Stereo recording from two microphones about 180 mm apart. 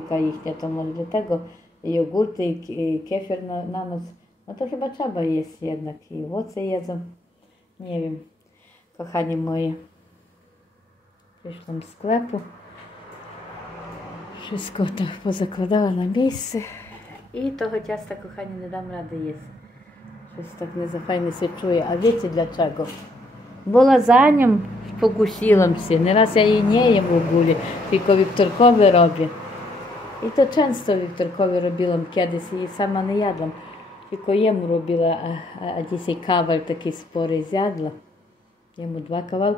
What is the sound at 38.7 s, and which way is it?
Speech, 25° left (ahead or behind).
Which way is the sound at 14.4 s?
25° left (ahead or behind).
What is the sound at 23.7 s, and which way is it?
A woman's voice, centre (ahead or behind).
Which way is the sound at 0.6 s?
20° left (ahead or behind).